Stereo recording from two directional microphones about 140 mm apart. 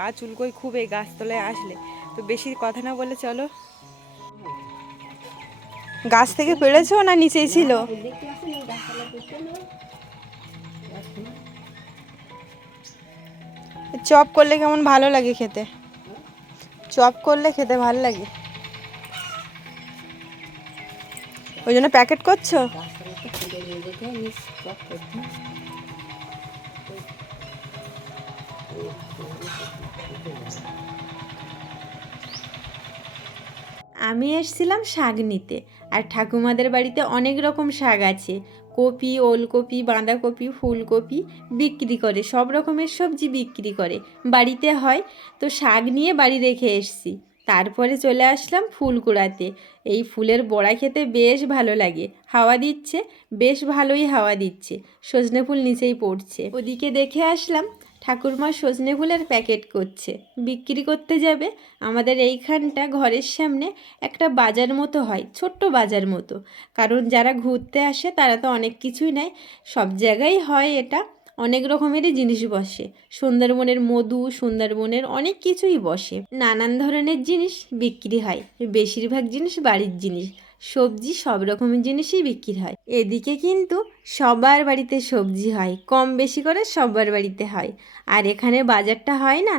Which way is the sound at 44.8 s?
35° right (ahead or behind).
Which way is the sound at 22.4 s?
20° left (ahead or behind).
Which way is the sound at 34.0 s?
25° right (ahead or behind).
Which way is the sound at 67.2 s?
40° right (ahead or behind).